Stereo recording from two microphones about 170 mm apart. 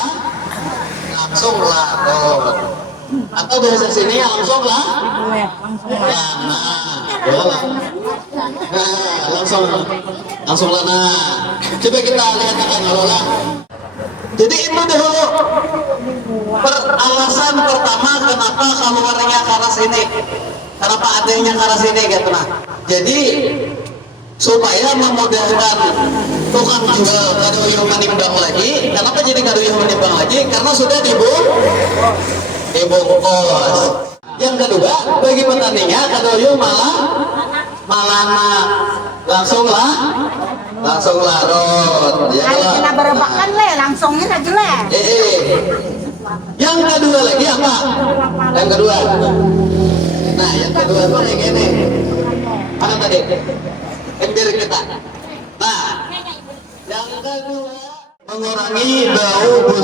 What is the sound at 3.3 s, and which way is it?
Speech, 25° right (ahead or behind).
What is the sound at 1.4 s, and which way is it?
Music, 30° right (ahead or behind).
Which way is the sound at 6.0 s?
30° right (ahead or behind).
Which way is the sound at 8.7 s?
30° right (ahead or behind).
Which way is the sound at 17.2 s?
10° right (ahead or behind).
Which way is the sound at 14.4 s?
5° right (ahead or behind).